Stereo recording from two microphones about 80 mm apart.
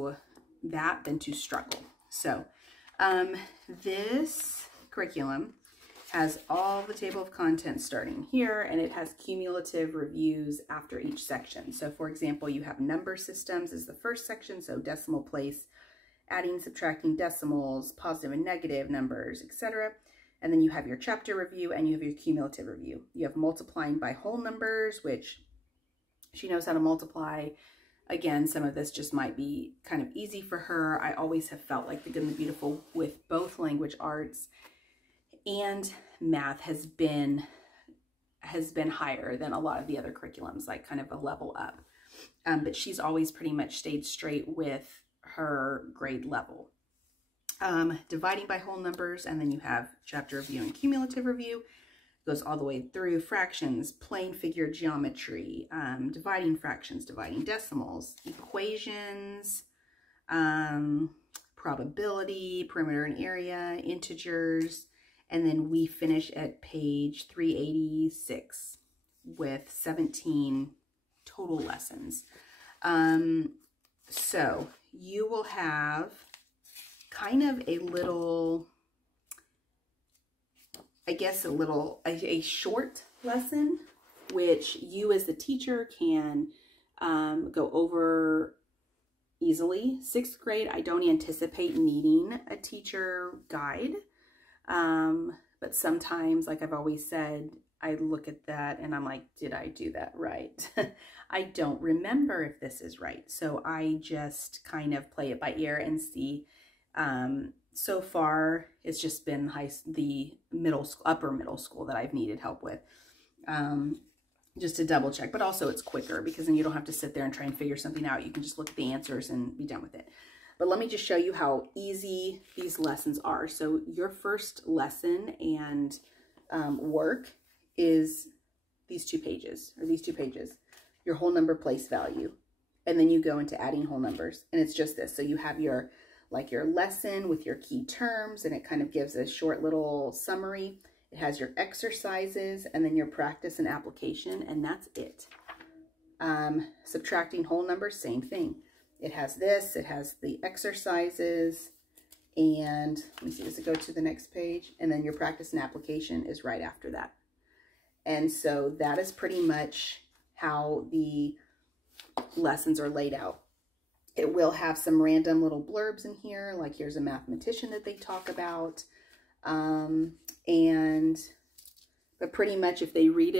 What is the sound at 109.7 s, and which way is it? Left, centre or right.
Speech, centre.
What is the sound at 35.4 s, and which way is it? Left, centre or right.
Speech, centre.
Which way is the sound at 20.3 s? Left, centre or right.
Centre.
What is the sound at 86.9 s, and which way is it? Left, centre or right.
Speech, right.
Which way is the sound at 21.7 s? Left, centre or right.
Centre.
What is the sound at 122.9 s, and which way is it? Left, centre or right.
Speech, right.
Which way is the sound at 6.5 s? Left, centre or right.
Centre.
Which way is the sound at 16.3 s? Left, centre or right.
Centre.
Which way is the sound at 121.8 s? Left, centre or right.
Right.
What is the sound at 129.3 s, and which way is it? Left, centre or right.
Speech, right.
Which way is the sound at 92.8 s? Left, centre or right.
Centre.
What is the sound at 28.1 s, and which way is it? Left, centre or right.
Speech, centre.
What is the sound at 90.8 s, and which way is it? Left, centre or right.
A woman's voice, right.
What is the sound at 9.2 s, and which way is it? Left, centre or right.
Speech, right.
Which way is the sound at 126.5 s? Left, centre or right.
Right.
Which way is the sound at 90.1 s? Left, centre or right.
Right.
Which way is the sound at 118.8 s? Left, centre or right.
Centre.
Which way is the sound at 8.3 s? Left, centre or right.
Right.